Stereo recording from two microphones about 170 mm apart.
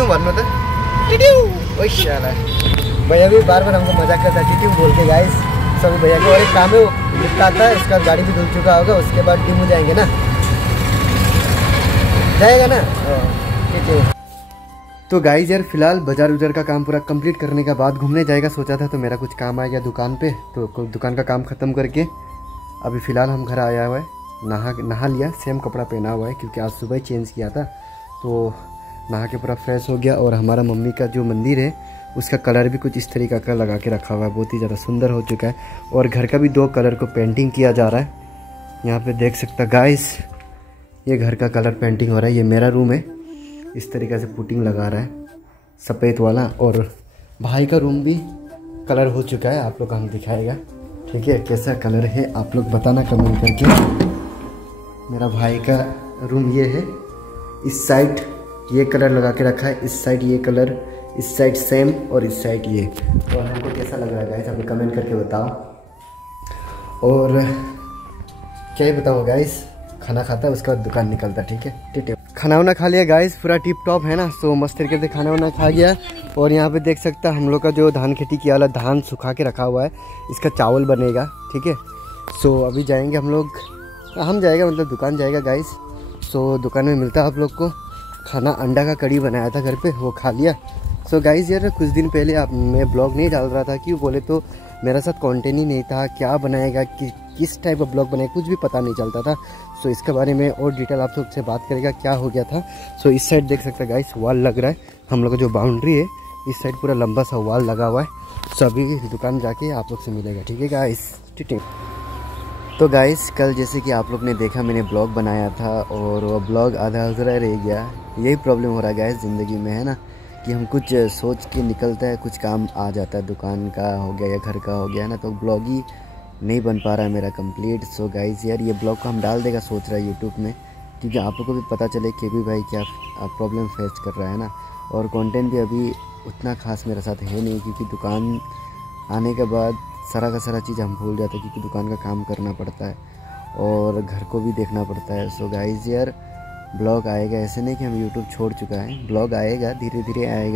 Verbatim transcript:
भन्नु त टिट्यू ओइ शाला भैया भी बार बार हमको मजाक करता है टिट्यू बोल के गाइस। सभी भैया को और एक काम है वो निपटाता है, इसका गाड़ी भी धुल चुका होगा, उसके बाद डिमो जाएंगे ना, जाएगा ना ठीक है। तो गाइस यार फिलहाल बाजार उजार का काम पूरा कंप्लीट करने के बाद घूमने जाएगा सोचा था, तो मेरा कुछ काम आ गया दुकान पे, तो दुकान का काम ख़त्म करके अभी फ़िलहाल हम घर आया हुआ है, नहा नहा लिया, सेम कपड़ा पहना हुआ है क्योंकि आज सुबह ही चेंज किया था, तो नहा के पूरा फ्रेश हो गया। और हमारा मम्मी का जो मंदिर है उसका कलर भी कुछ इस तरीके का लगा के रखा हुआ है, बहुत ही ज़्यादा सुंदर हो चुका है। और घर का भी दो कलर को पेंटिंग किया जा रहा है, यहाँ पे देख सकता गाइस, ये घर का कलर पेंटिंग हो रहा है। ये मेरा रूम है, इस तरीके से पुटिंग लगा रहा है सफ़ेद वाला, और भाई का रूम भी कलर हो चुका है, आप लोग को हम दिखाएगा ठीक है कैसा कलर है, आप लोग बताना कमेंट करके। मेरा भाई का रूम ये है, इस साइड ये कलर लगा के रखा है, इस साइड ये कलर, इस साइड सेम और इस साइड ये, और हमको कैसा लग रहा है गाइस आप कमेंट करके बताओ। और क्या ही बताऊँ गाइस, खाना खाता है उसका दुकान निकलता ठीक है ठीक है। खाना वाना खा लिया गाइस, पूरा टिप टॉप है ना, सो मस्त तरीके से खाना वाना खा गया। और यहाँ पे देख सकता हम लोग का जो धान खेती किया वाला धान सुखा के रखा हुआ है, इसका चावल बनेगा ठीक है। सो अभी जाएंगे हम लोग, हम जाएगा मतलब दुकान जाएगा गाइस। सो दुकान में मिलता है आप लोग को खाना, अंडा का कड़ी बनाया था घर पे, वो खा लिया। सो गाइस यार कुछ दिन पहले आप मैं ब्लॉग नहीं डाल रहा था, क्यों बोले तो मेरा साथ कंटेंट ही नहीं था, क्या बनाएगा कि किस टाइप का ब्लॉग बनाएगा कुछ भी पता नहीं चलता था। सो इसके बारे में और डिटेल आप सबसे बात करेगा क्या हो गया था। सो इस साइड देख सकते गाइस वॉल लग रहा है, हम लोग का जो बाउंड्री है इस साइड पूरा लंबा सा वॉल लगा हुआ है। सो अभी दुकान जाके आप लोग से मिलेगा ठीक है गाइस ठीक है। तो गाइस कल जैसे कि आप लोग ने देखा मैंने ब्लॉग बनाया था और वो ब्लॉग आधा अधूरा रह गया, यही प्रॉब्लम हो रहा है गाइस ज़िंदगी में है ना, कि हम कुछ सोच के निकलता है, कुछ काम आ जाता है, दुकान का हो गया या घर का हो गया है ना, तो ब्लॉग ही नहीं बन पा रहा है मेरा कंप्लीट। सो गाइस यार ये ब्लॉग को हम डाल देगा सोच रहा है यूट्यूब में, क्योंकि आप लोग को भी पता चले कि भी भाई क्या प्रॉब्लम फेस कर रहा है ना। और कंटेंट भी अभी उतना खास मेरे साथ है नहीं, क्योंकि दुकान आने के बाद सारा का सारा चीज़ हम भूल जाते हैं, क्योंकि दुकान का काम करना पड़ता है और घर को भी देखना पड़ता है। सो गाइस यार ब्लॉग आएगा, ऐसे नहीं कि हम यूट्यूब छोड़ चुका है, ब्लॉग आएगा धीरे धीरे आएगा।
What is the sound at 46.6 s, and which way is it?
Speech, 45° left (ahead or behind).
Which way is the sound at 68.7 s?
30° left (ahead or behind).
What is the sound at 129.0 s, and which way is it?
Speech, 15° left (ahead or behind).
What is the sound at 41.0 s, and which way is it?
Speech, 15° left (ahead or behind).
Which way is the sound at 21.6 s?
Centre (ahead or behind).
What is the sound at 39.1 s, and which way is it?
Speech, 5° left (ahead or behind).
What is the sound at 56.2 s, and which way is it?
Speech, 20° left (ahead or behind).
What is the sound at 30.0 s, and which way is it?
Speech, 65° left (ahead or behind).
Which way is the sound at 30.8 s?
20° left (ahead or behind).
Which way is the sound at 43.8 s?
10° left (ahead or behind).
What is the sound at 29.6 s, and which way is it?
Speech, 20° left (ahead or behind).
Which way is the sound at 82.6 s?
25° left (ahead or behind).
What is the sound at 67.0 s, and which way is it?
Speech, 35° left (ahead or behind).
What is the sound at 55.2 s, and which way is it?
Speech, 65° left (ahead or behind).